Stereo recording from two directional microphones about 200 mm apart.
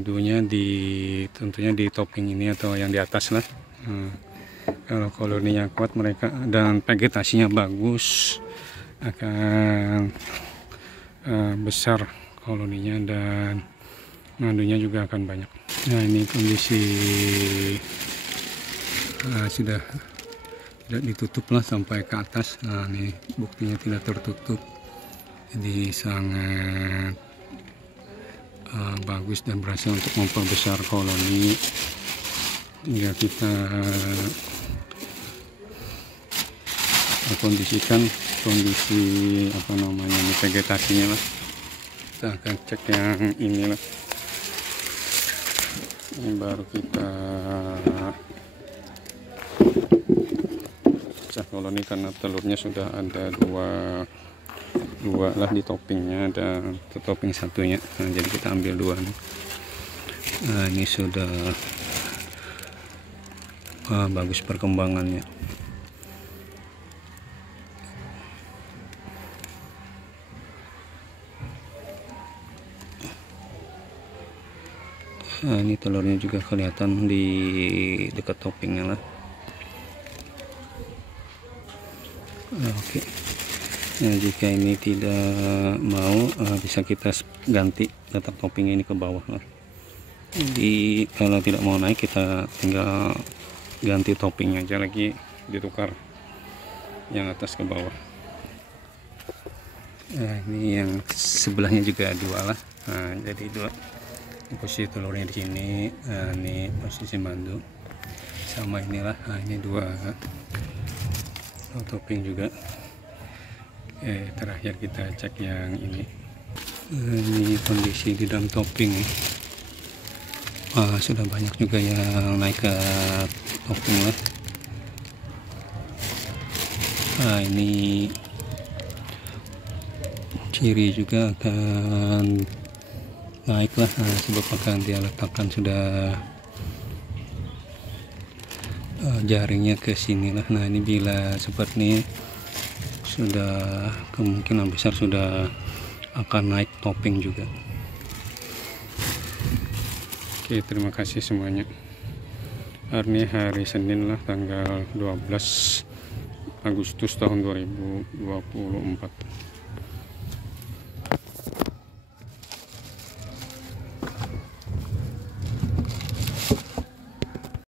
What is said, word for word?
Dunya di tentunya di topping ini atau yang di atas lah. Nah, kalau koloninya kuat mereka dan vegetasinya bagus, akan uh, besar koloninya dan madunya juga akan banyak. Nah, ini kondisi uh, sudah tidak ditutup lah sampai ke atas. Nah, ini buktinya tidak tertutup, jadi sangat uh, bagus dan berhasil untuk memperbesar koloni. Hingga kita uh, kondisikan kondisi apa namanya ini vegetasinya lah. Kita akan cek yang ini lah. Ini baru kita pecah koloni karena telurnya sudah ada dua dua lah di toppingnya, dan topping satunya. Nah, jadi kita ambil dua nih. Nah, ini sudah ah, bagus perkembangannya. Nah, ini telurnya juga kelihatan di dekat toppingnya lah. Oke. Nah, jika ini tidak mau, uh, bisa kita ganti letak topping ini ke bawah lah. Jadi kalau tidak mau naik, kita tinggal ganti topping aja lagi, ditukar yang atas ke bawah. Nah, ini yang sebelahnya juga dua lah. Nah, jadi dua. Posisi telurnya di sini. Nah, ini posisi madu sama inilah. Nah, ini dua topping juga. Eh, terakhir kita cek yang ini. Nah, ini kondisi di dalam topping. Ah, sudah banyak juga yang naik ke topping lah. Nah, ini ciri juga akan naiklah, nah, sebab akan dia letakkan sudah uh, jaringnya ke sini lah. Nah, ini bila seperti ini sudah kemungkinan besar sudah akan naik topping juga. Oke, terima kasih semuanya. Hari ini hari Senin lah, tanggal dua belas Agustus tahun dua ribu dua puluh empat.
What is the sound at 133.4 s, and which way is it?
Speech, 30° left (ahead or behind).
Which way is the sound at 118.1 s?
5° right (ahead or behind).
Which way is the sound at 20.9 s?
10° left (ahead or behind).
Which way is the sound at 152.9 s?
5° left (ahead or behind).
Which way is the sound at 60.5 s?
10° left (ahead or behind).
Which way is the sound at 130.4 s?
10° right (ahead or behind).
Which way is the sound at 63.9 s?
10° left (ahead or behind).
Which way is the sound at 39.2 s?
25° left (ahead or behind).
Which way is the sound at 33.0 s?
20° left (ahead or behind).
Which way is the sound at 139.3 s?
10° left (ahead or behind).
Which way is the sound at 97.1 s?
5° left (ahead or behind).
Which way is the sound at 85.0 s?
10° right (ahead or behind).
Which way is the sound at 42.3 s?
5° left (ahead or behind).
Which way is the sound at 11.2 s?
5° left (ahead or behind).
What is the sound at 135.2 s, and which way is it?
Speech, 5° left (ahead or behind).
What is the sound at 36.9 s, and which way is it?
Speech, 20° left (ahead or behind).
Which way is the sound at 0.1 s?
Centre (ahead or behind).